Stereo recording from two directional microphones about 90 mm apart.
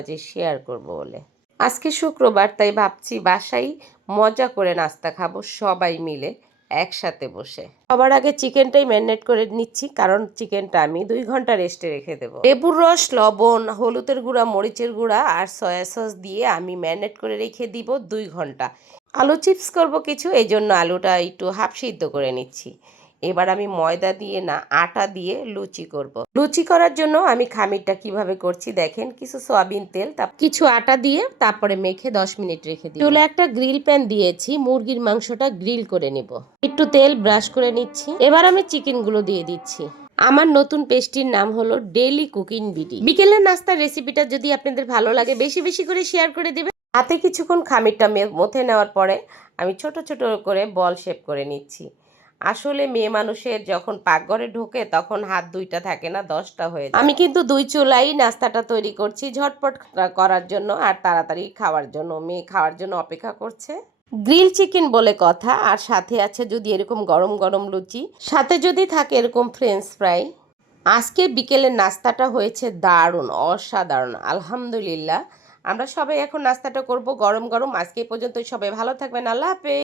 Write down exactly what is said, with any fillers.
যে শেয়ার করব বলে। আজকে শুক্রবার, তাই ভাবছি বাসায় মজা করে নাস্তা খাবো সবাই মিলে একসাথে বসে। সবার আগে চিকেনটাই ম্যারিনেট করে নিচ্ছি, কারণ চিকেনটা আমি দুই ঘন্টা রেস্টে রেখে দেবো। লেবুর রস, লবণ, হলুদের গুঁড়া, মরিচের গুঁড়া আর সয়া সস দিয়ে আমি ম্যারিনেট করে রেখে দিব দুই ঘন্টা। আলু চিপস করব কিছু, এই জন্য আলুটা একটু হাফ সিদ্ধ করে নিচ্ছি। এবার আমি ময়দা দিয়ে না আটা দিয়ে লুচি করব। লুচি করার জন্য আমি খামিরটা কিভাবে করছি দেখেন। কিছু সয়াবিন তেল, কিছু আটা দিয়ে তারপরে মেখে দশ মিনিট রেখে দিই। চুলে একটা গ্রিল প্যান দিয়েছি, মুরগির মাংসটা গ্রিল করে নিব। একটু তেল ব্রাশ করে নিচ্ছি। এবার আমি চিকেনগুলো দিয়ে দিচ্ছি। আমার নতুন পেস্ট্রির নাম হলো ডেইলি কুকিং বিডি। বিকেলের নাস্তার রেসিপিটা যদি আপনাদের ভালো লাগে বেশি বেশি করে শেয়ার করে দিবেন। হাতে কিছুক্ষণ খামিরটা মথে নেওয়ার পরে আমি ছোট ছোট করে বল শেপ করে নিচ্ছি। আসলে মেয়ে মানুষের যখন পাকঘরে ঢোকে তখন হাত দুইটা থাকে না, দশটা হয়ে যায়। আমি কিন্তু দুই চুলাই নাস্তাটা তৈরি করছি ঝটপট করার জন্য আর তাড়াতাড়ি খাওয়ার জন্য। মেয়ে খাওয়ার জন্য অপেক্ষা করছে। গ্রিল চিকেন বলে কথা, আর সাথে আছে যদি এরকম গরম গরম লুচি, সাথে যদি থাকে এরকম ফ্রেঞ্চ ফ্রাই। আজকে বিকেলের নাস্তাটা হয়েছে দারুণ, অসাধারণ, আলহামদুলিল্লাহ। আমরা সবাই এখন নাস্তাটা করব গরম গরম। আজকে পর্যন্ত সবাই ভালো থাকবেন। আল্লাহ হাফেজ।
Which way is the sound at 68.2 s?
45° right (ahead or behind).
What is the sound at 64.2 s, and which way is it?
Speech, 60° right (ahead or behind).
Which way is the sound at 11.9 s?
20° right (ahead or behind).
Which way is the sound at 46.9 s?
35° right (ahead or behind).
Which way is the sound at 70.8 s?
50° right (ahead or behind).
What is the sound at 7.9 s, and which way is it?
A woman's voice, 55° right (ahead or behind).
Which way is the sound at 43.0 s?
45° right (ahead or behind).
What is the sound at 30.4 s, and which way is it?
A woman's voice, 40° right (ahead or behind).